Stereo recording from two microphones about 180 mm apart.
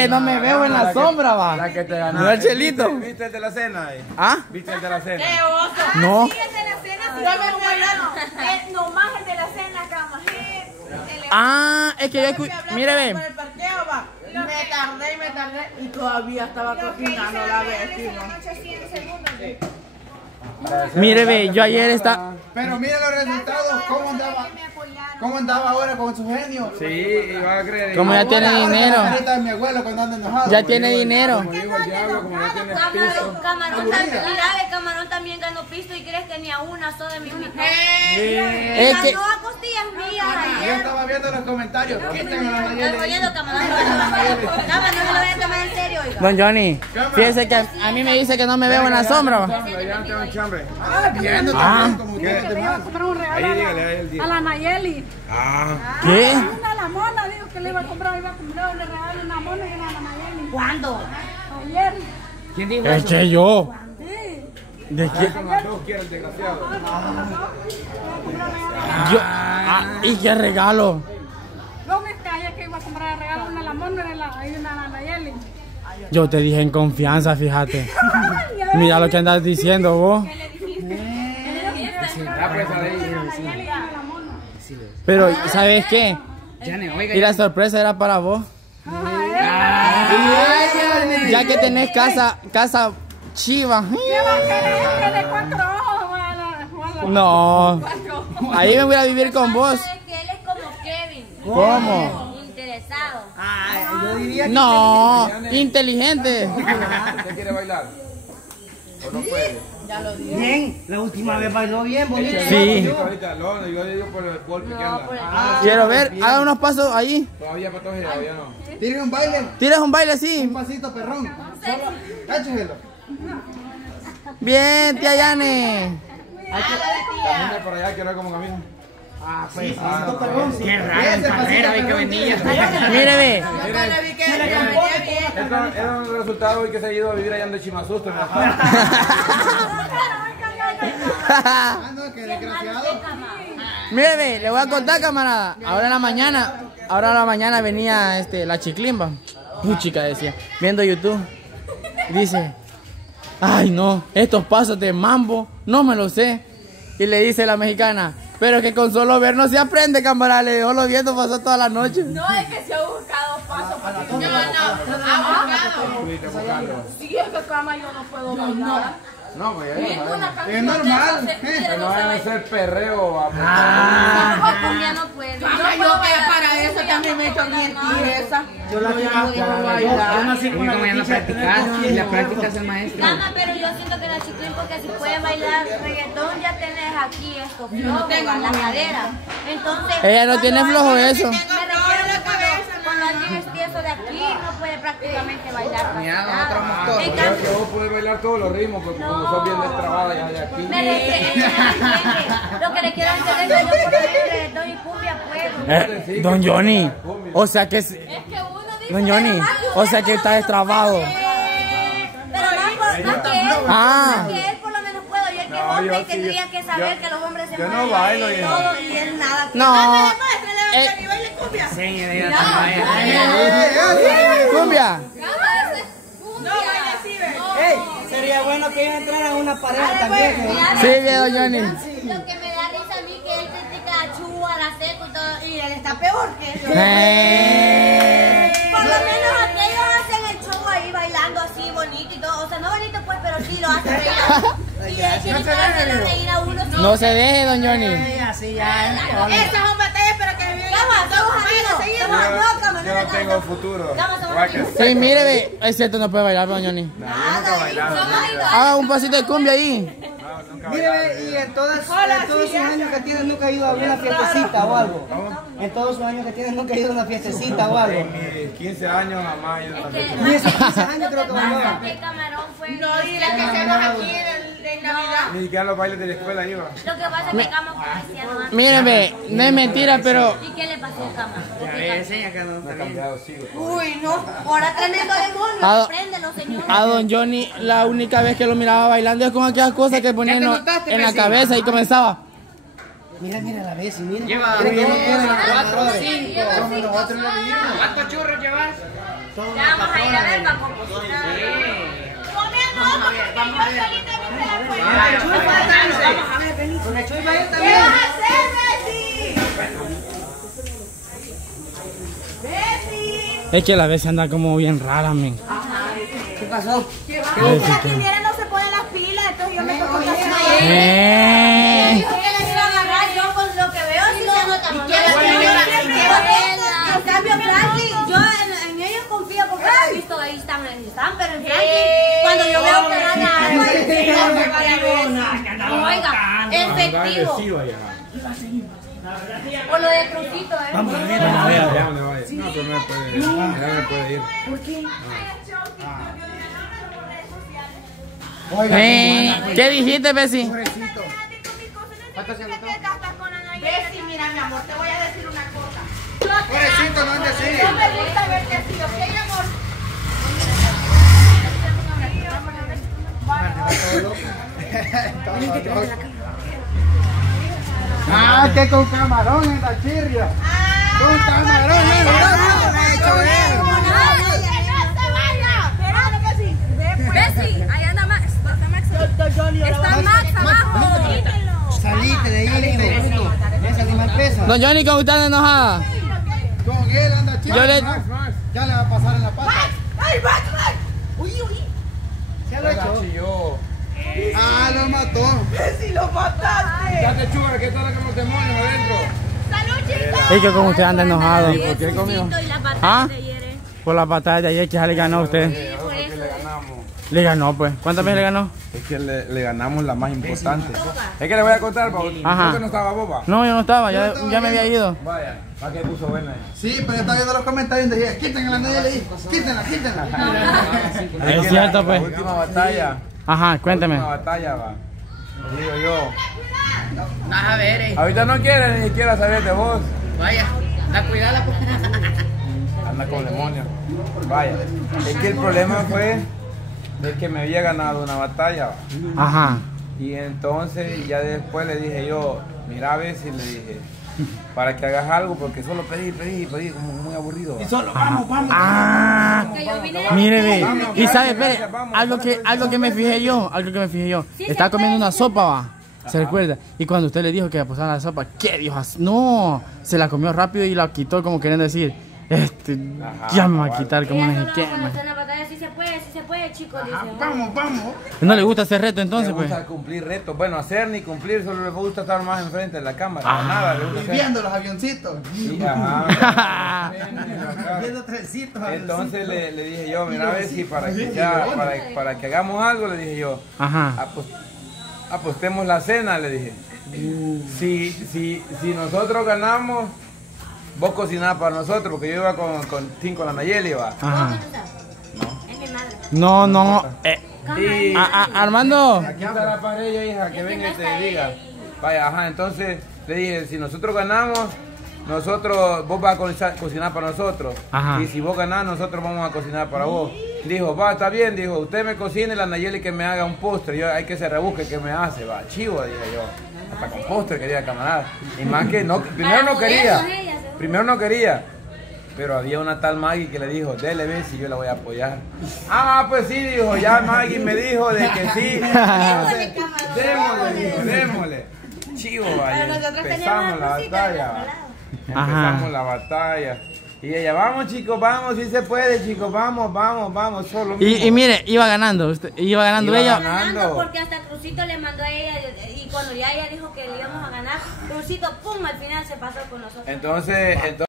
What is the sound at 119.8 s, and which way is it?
Speech, 15° right (ahead or behind).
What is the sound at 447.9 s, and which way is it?
A man's voice, 15° right (ahead or behind).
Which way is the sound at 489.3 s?
5° left (ahead or behind).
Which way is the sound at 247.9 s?
90° right.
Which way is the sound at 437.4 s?
10° left (ahead or behind).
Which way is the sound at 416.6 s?
25° right (ahead or behind).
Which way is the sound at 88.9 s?
5° right (ahead or behind).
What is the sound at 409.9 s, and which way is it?
Speech, centre (ahead or behind).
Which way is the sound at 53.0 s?
5° right (ahead or behind).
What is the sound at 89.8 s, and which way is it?
Moo, 10° left (ahead or behind).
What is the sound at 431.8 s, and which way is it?
Music, 90° right.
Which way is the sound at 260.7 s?
90° right.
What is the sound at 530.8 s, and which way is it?
A man's voice, 50° left (ahead or behind).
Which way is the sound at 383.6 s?
40° left (ahead or behind).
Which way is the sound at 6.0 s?
20° right (ahead or behind).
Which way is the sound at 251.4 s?
75° right (ahead or behind).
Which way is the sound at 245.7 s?
15° right (ahead or behind).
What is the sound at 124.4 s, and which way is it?
Speech, 15° right (ahead or behind).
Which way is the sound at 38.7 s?
20° right (ahead or behind).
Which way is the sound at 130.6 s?
90° right.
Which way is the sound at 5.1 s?
10° left (ahead or behind).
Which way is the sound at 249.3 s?
75° right (ahead or behind).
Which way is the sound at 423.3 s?
15° right (ahead or behind).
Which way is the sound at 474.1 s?
30° right (ahead or behind).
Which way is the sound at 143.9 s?
15° right (ahead or behind).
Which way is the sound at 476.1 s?
5° right (ahead or behind).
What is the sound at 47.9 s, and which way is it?
Speech, 30° right (ahead or behind).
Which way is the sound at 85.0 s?
20° right (ahead or behind).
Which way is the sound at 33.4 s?
5° left (ahead or behind).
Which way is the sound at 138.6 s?
20° right (ahead or behind).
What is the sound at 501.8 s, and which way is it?
A man's voice, 30° left (ahead or behind).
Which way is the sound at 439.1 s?
15° right (ahead or behind).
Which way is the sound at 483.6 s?
15° right (ahead or behind).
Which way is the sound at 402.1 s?
90° right.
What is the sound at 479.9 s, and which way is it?
A man's voice, 15° left (ahead or behind).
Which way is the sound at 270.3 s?
25° right (ahead or behind).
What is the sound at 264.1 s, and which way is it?
A man's voice, 25° right (ahead or behind).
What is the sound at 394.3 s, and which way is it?
Speech, 60° left (ahead or behind).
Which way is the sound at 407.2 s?
15° right (ahead or behind).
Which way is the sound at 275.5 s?
15° left (ahead or behind).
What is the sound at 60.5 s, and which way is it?
Speech, 10° left (ahead or behind).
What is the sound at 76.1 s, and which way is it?
Speech, 20° right (ahead or behind).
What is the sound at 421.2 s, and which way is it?
A man's voice, 30° right (ahead or behind).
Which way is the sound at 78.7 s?
25° right (ahead or behind).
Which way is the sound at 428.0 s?
15° left (ahead or behind).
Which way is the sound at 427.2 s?
90° right.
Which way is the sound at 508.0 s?
10° left (ahead or behind).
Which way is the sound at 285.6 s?
20° right (ahead or behind).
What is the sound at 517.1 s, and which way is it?
A man's voice, 10° left (ahead or behind).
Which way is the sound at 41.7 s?
75° right (ahead or behind).